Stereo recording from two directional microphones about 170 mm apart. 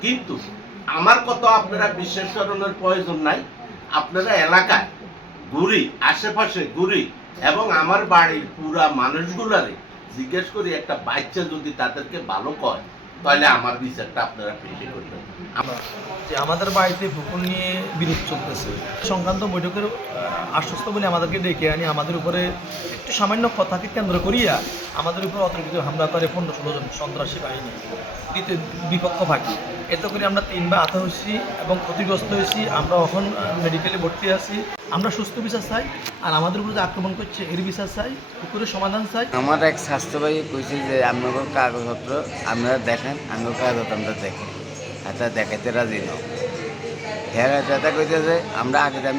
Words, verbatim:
কিন্তু আমার কথা আপনারা বিশ্বাস করানোর প্রয়োজন নাই। আপনারা এলাকায় ঘুরি, আশেপাশে ঘুরি এবং আমার বাড়ির পুরা মানুষগুলারে জিজ্ঞেস করি, একটা বাচ্চা যদি তাদেরকে ভালো কয় তাহলে আমার বিচারটা আপনারা পেশে করবেন। যে আমাদের বাড়িতে পুকুর নিয়ে বিরোধ চলতেছে সংক্রান্ত বৈঠকের আশ্বস্ত বলে আমাদেরকে ডেকে আনি, আমাদের উপরে একটু সামান্য কথাকে কেন্দ্র করিয়া আমাদের উপরে অতিরিক্ত হামলা করে পনেরো ষোলো জন সন্ত্রাসী বাহিনী দ্বিতীয় বিপক্ষ ভাগী। এতে করে আমরা তিনবার আহত হয়েছি এবং ক্ষতিগ্রস্ত হয়েছি। আমরা এখন মেডিকেলে ভর্তি আছি। আমরা সুস্থ বিচার চাই, আর আমাদের উপরে যে আক্রমণ করছে এর বিচার চাই, পুকুরের সমাধান চাই। আমার এক স্বাস্থ্যবাহী কইছে যে আপনাদের কাগজপত্র আপনারা দেখেন, আমার কাগজপত্র আমরা দেখেন, এটা দেখাইতে রাজি নয়। হ্যাঁ এটা কইতেছে আমরা আগে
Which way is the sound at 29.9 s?
15° left (ahead or behind).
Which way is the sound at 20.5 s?
15° left (ahead or behind).